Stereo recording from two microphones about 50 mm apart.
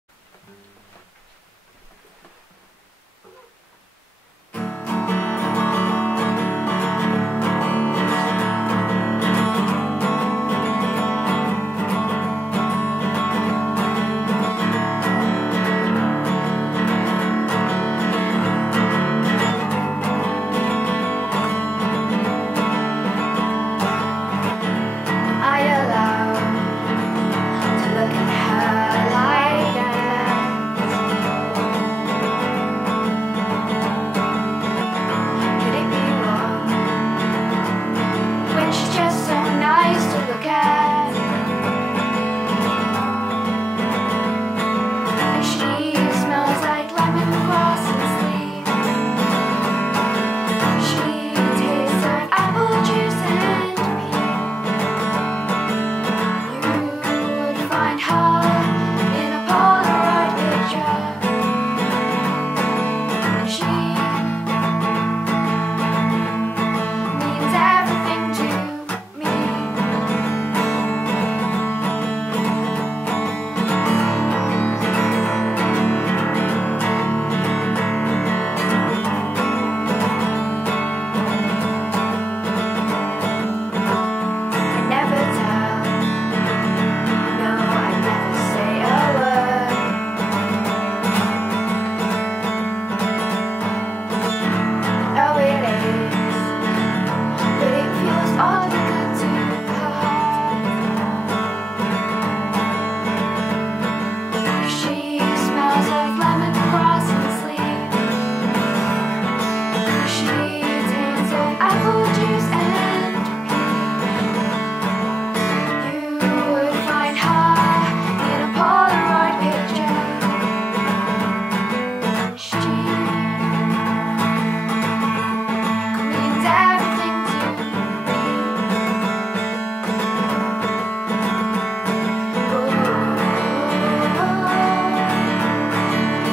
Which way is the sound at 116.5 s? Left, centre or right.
Centre.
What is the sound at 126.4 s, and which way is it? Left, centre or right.
Music, centre.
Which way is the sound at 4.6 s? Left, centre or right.
Left.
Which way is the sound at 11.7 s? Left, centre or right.
Left.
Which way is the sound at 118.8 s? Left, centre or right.
Centre.